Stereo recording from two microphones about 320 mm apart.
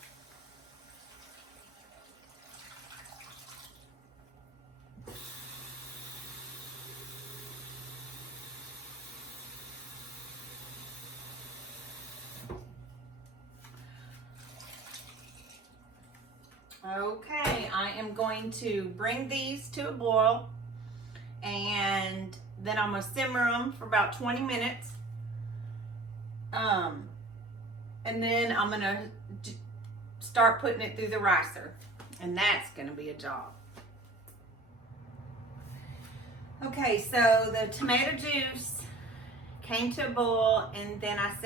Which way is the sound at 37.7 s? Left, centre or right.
Centre.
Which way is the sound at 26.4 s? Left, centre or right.
Centre.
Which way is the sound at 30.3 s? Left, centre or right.
Centre.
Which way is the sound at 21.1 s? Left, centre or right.
Centre.